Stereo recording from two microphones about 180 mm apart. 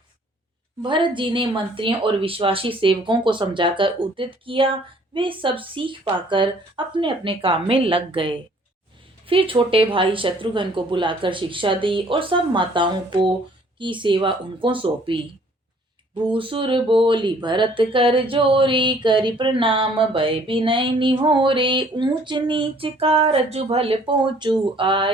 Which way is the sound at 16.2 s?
30° right (ahead or behind).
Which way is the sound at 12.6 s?
25° right (ahead or behind).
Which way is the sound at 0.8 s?
25° right (ahead or behind).